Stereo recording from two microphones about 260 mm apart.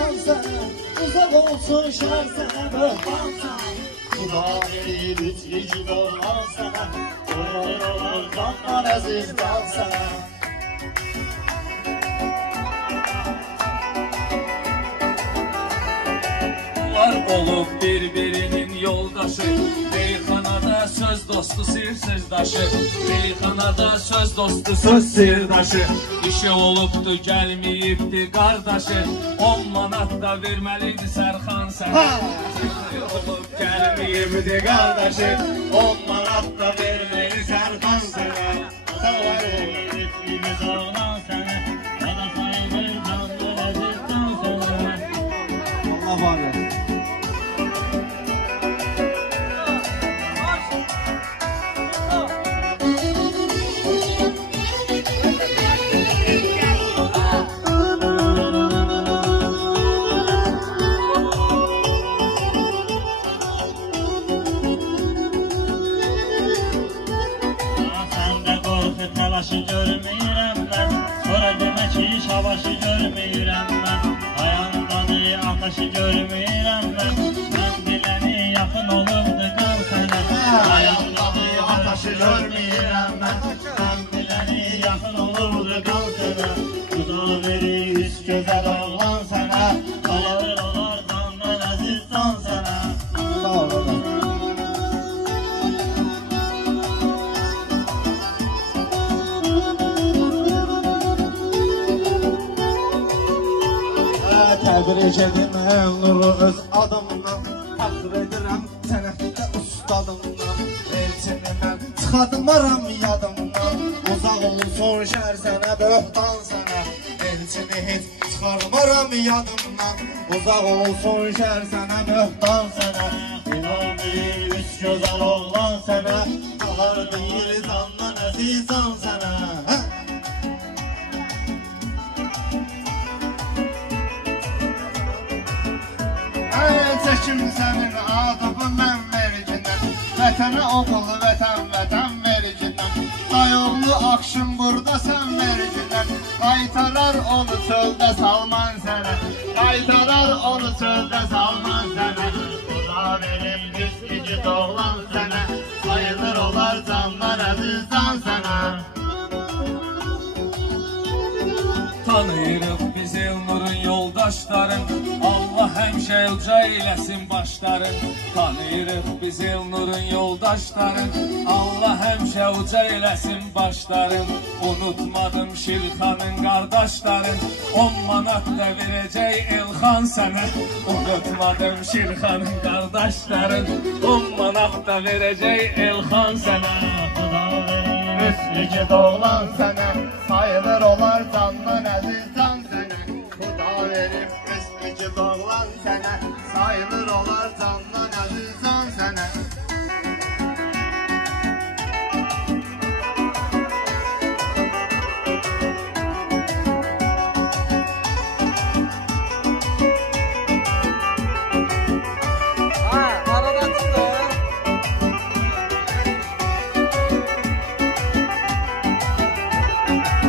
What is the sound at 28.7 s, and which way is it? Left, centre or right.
Music, centre.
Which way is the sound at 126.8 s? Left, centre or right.
Centre.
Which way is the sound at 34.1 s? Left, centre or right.
Right.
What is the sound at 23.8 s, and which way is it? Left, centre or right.
Music, centre.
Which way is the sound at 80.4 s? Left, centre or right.
Left.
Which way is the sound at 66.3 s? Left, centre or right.
Right.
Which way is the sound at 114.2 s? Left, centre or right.
Right.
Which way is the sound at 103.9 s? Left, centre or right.
Left.